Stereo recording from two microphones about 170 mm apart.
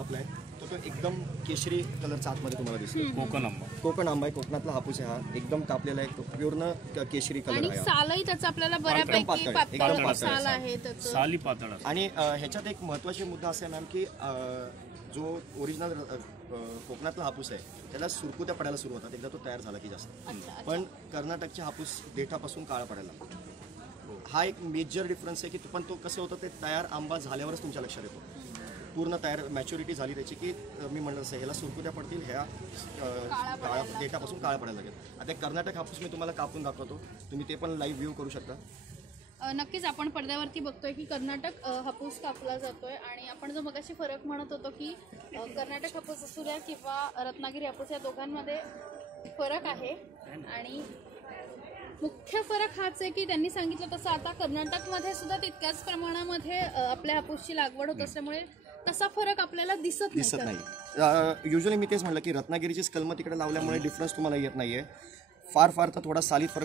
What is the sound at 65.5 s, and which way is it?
Speech, 5° right (ahead or behind).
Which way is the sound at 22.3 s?
35° right (ahead or behind).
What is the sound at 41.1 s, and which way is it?
A woman's voice, 40° left (ahead or behind).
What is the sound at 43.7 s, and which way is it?
Speech, 20° right (ahead or behind).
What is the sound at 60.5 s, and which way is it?
Speech, 35° right (ahead or behind).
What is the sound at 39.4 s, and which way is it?
A woman's voice, 30° right (ahead or behind).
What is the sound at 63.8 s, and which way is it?
Speech, 30° right (ahead or behind).